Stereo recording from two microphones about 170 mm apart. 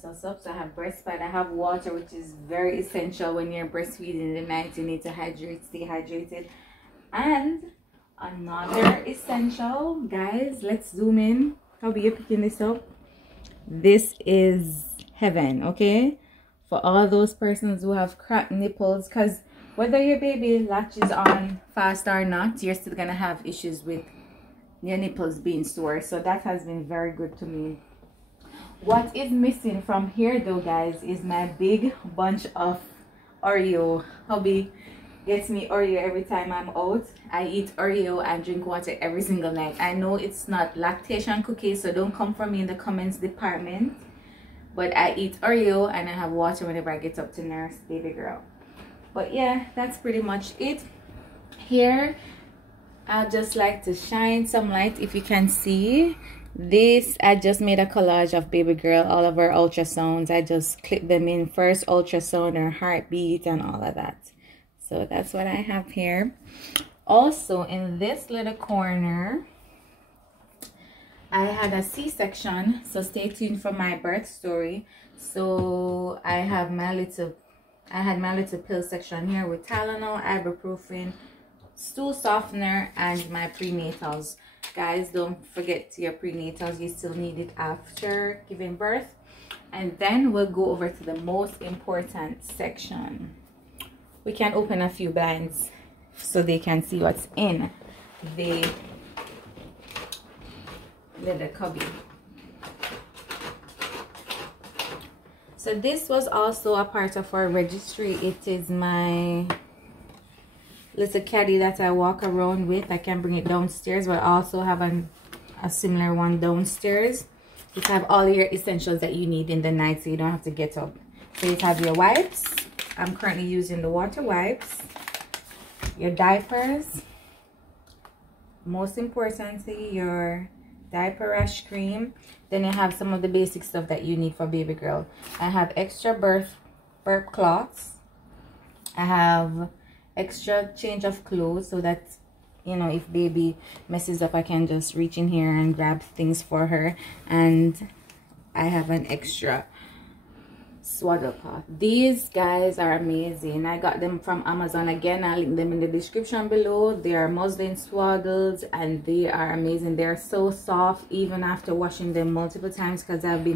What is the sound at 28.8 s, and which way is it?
A woman's voice, 15° right (ahead or behind).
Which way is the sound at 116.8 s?
30° left (ahead or behind).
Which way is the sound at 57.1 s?
50° right (ahead or behind).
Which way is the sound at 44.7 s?
Centre (ahead or behind).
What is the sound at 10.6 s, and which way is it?
Speech, 15° left (ahead or behind).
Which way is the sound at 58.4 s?
50° right (ahead or behind).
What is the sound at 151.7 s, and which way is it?
A woman's voice, 25° left (ahead or behind).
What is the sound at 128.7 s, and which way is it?
A woman's voice, 15° left (ahead or behind).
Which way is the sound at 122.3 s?
5° left (ahead or behind).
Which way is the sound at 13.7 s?
40° left (ahead or behind).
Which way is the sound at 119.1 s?
20° left (ahead or behind).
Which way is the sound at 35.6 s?
Centre (ahead or behind).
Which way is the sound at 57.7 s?
60° right (ahead or behind).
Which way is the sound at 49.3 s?
Centre (ahead or behind).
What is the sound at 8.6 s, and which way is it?
Speech, centre (ahead or behind).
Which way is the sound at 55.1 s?
65° right (ahead or behind).